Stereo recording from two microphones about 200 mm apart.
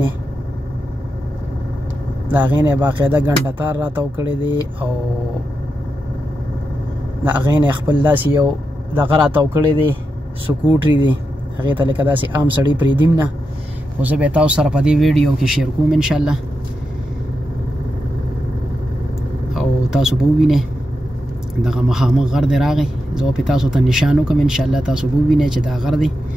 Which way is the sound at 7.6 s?
10° right (ahead or behind).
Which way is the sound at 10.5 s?
15° right (ahead or behind).